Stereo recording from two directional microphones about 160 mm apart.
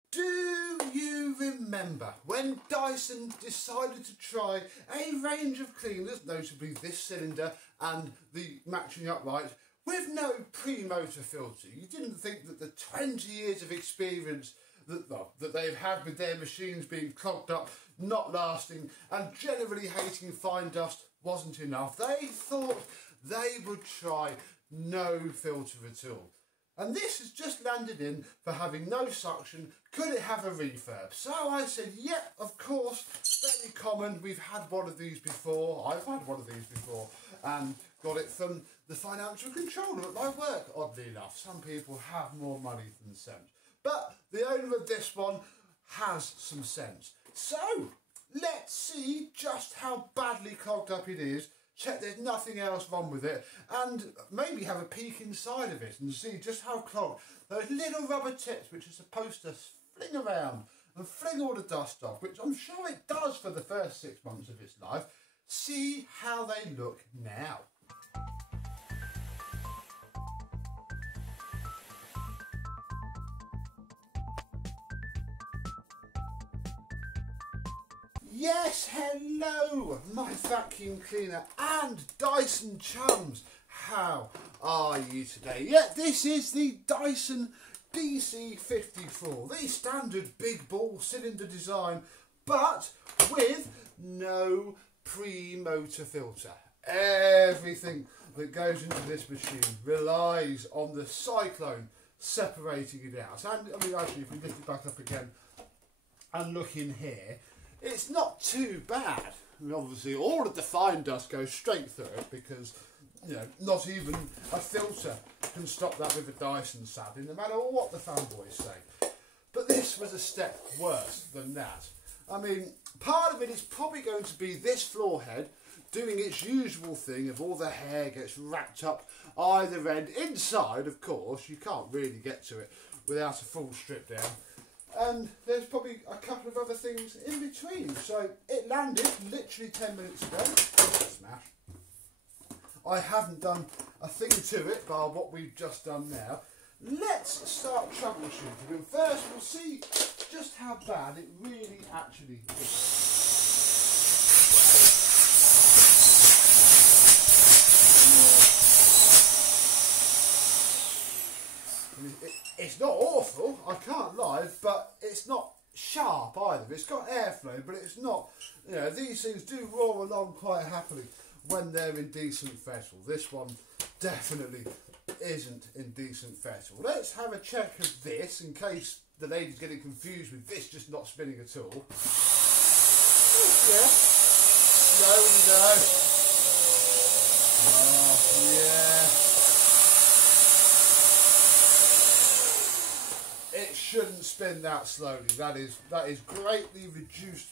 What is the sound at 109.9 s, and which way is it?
Speech, 5° right (ahead or behind).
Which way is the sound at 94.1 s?
10° right (ahead or behind).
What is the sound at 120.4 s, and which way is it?
Speech, 10° right (ahead or behind).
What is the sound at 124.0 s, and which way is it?
Speech, centre (ahead or behind).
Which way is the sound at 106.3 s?
10° right (ahead or behind).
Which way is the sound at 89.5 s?
15° right (ahead or behind).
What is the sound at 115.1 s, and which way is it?
Speech, 15° right (ahead or behind).